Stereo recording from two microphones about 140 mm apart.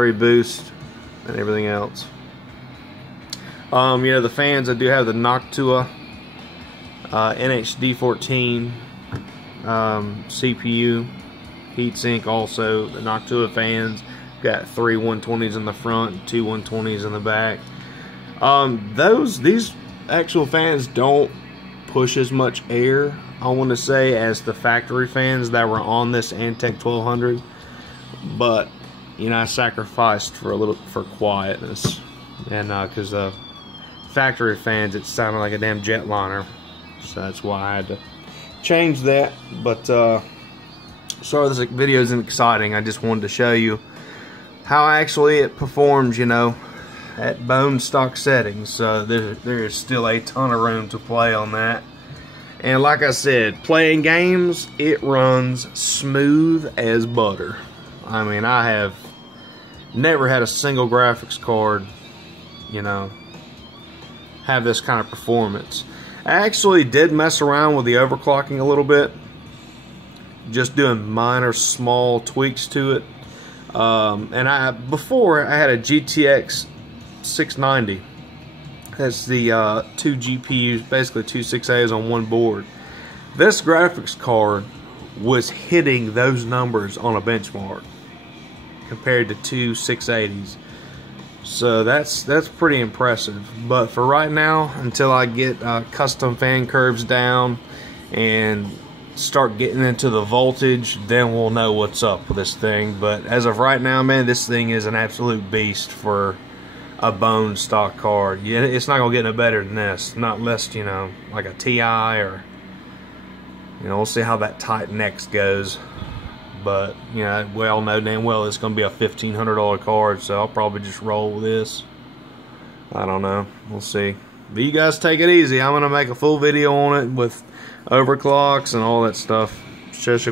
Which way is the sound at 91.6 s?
30° right (ahead or behind).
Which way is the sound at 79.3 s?
30° right (ahead or behind).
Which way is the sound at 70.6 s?
20° right (ahead or behind).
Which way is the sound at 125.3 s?
20° right (ahead or behind).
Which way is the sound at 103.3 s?
20° right (ahead or behind).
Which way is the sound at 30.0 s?
40° left (ahead or behind).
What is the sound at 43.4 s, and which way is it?
Speech, 20° left (ahead or behind).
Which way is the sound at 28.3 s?
60° left (ahead or behind).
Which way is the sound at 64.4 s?
35° right (ahead or behind).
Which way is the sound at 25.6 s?
40° left (ahead or behind).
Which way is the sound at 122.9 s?
15° right (ahead or behind).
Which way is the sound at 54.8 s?
15° right (ahead or behind).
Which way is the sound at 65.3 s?
30° right (ahead or behind).